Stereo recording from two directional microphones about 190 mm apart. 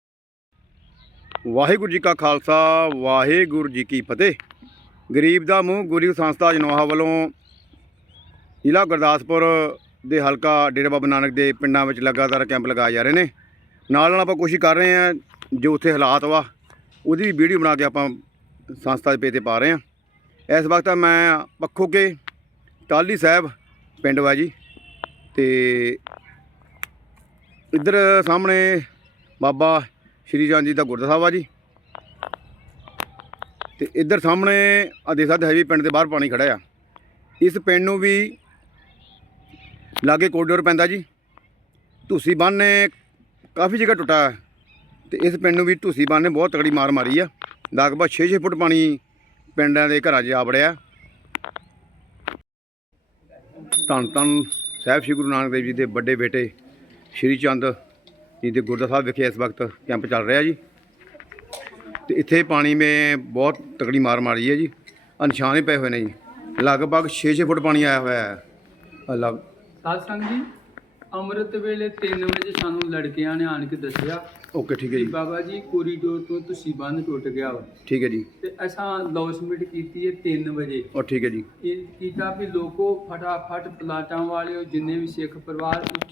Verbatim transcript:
ਵਾਹਿਗੁਰੂ ਜੀ ਕਾ ਖਾਲਸਾ ਵਾਹਿਗੁਰੂ ਜੀ ਕੀ ਫਤਿਹ। ਗਰੀਬ ਦਾ ਮੂੰਹ ਗੁਰੂ ਸੰਸਥਾ ਜਨੋਹਾ ਵੱਲੋਂ ਜ਼ਿਲ੍ਹਾ ਗੁਰਦਾਸਪੁਰ ਦੇ ਹਲਕਾ ਡੇਰਾ ਬਾਬਾ ਨਾਨਕ ਦੇ ਪਿੰਡਾਂ ਵਿੱਚ ਲਗਾਤਾਰ ਕੈਂਪ ਲਗਾਏ ਜਾ ਰਹੇ ਨੇ। ਨਾਲ ਨਾਲ ਆਪਾਂ ਕੋਸ਼ਿਸ਼ ਕਰ ਰਹੇ ਹਾਂ ਜੋ ਉੱਥੇ ਹਾਲਾਤ ਵਾ ਉਹਦੀ ਵੀ ਵੀਡੀਓ ਬਣਾ ਕੇ ਆਪਾਂ ਸੰਸਥਾ ਦੇ ਪੇਜ 'ਤੇ ਪਾ ਰਹੇ ਹਾਂ। ਇਸ ਵਕਤ ਮੈਂ ਪੱਖੋਕੇ ਟਾਹਲੀ ਸਾਹਿਬ ਪਿੰਡ ਵਾ ਜੀ, ਤੇ ਇੱਧਰ ਸਾਹਮਣੇ ਬਾਬਾ ਸ਼੍ਰੀ ਚੰਦ ਜੀ ਦਾ ਗੁਰਦੁਆਰਾ ਸਾਹਿਬ ਆ ਜੀ, ਤੇ ਇੱਧਰ ਸਾਹਮਣੇ ਆ ਦੇਖ ਸਕਦੇ ਹੈ ਵੀ ਪਿੰਡ ਦੇ ਬਾਹਰ ਪਾਣੀ ਖੜ੍ਹਾ ਆ। ਇਸ ਪਿੰਡ ਨੂੰ ਵੀ ਲਾਗੇ ਕੋਰੀਡੋਰ ਪੈਂਦਾ ਜੀ। ਢੂਸੀ ਬੰਨ੍ਹ ਨੇ ਕਾਫੀ ਜਗ੍ਹਾ ਟੁੱਟਾ, ਤੇ ਇਸ ਪਿੰਡ ਨੂੰ ਵੀ ਢੂਸੀ ਬੰਨ੍ਹ ਨੇ ਬਹੁਤ ਤਕੜੀ ਮਾਰ ਮਾਰੀ ਆ। ਲਗਭਗ ਛੇ ਛੇ ਫੁੱਟ ਪਾਣੀ ਪਿੰਡਾਂ ਦੇ ਘਰਾਂ 'ਚ ਆ ਵੜਿਆ। ਧੰਨ ਧੰਨ ਸਾਹਿਬ ਸ਼੍ਰੀ ਗੁਰੂ ਨਾਨਕ ਦੇਵ ਜੀ ਦੇ ਵੱਡੇ ਬੇਟੇ ਸ਼੍ਰੀ ਚੰਦ ਜੀ ਦੇ ਗੁਰਦੁਆਰਾ ਸਾਹਿਬ ਵਿਖੇ ਇਸ ਵਕਤ ਕੈਂਪ ਚੱਲ ਰਿਹਾ ਜੀ, ਤੇ ਇੱਥੇ ਪਾਣੀ ਮੇ ਬਹੁਤ ਤਕੜੀ ਮਾਰ ਮਾਰੀ ਹੈ ਜੀ। ਆ ਨਿਸ਼ਾਨ ਹੀ ਪਏ ਹੋਏ ਨੇ ਜੀ, ਲਗਭਗ ਛੇ ਛੇ ਫੁੱਟ ਪਾਣੀ ਆਇਆ ਹੋਇਆ ਹੈ। ਲਗ ਸਾਧ ਸੰਗਤ ਜੀ, ਅੰਮ੍ਰਿਤ ਵੇਲੇ ਤਿੰਨ ਵਜੇ ਸਾਨੂੰ ਲੜਕਿਆਂ ਨੇ ਆਣ ਕੇ ਦੱਸਿਆ ਓਕੇ ਠੀਕ ਹੈ ਜੀ, ਬਾਬਾ ਜੀ ਕੋਰੀਡੋਰ ਤੋਂ ਤੁਸੀਂ ਬੰਦ ਟੁੱਟ ਗਿਆ ਵਾ। ਠੀਕ ਹੈ ਜੀ, ਤੇ ਅਸਾਂ ਅਨਾਉਂਸਮੈਂਟ ਕੀਤੀ ਹੈ ਤਿੰਨ ਵਜੇ ਔਰ ਠੀਕ ਹੈ ਜੀ, ਇਹ ਕੀਤਾ ਵੀ ਲੋਕੋ ਫਟਾਫਟ ਪਲਾਟਾਂ ਵਾਲਿਓ ਜਿੰਨੇ ਵੀ ਸਿੱਖ ਪਰਿਵਾਰ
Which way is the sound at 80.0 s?
15° right (ahead or behind).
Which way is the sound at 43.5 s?
15° right (ahead or behind).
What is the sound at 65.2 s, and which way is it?
A man's voice, 5° left (ahead or behind).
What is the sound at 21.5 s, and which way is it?
Speech, 15° right (ahead or behind).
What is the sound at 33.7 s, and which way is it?
Speech, 15° right (ahead or behind).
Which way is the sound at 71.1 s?
5° right (ahead or behind).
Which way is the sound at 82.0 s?
15° right (ahead or behind).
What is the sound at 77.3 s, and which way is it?
A man's voice, centre (ahead or behind).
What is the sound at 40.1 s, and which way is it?
Speech, 15° right (ahead or behind).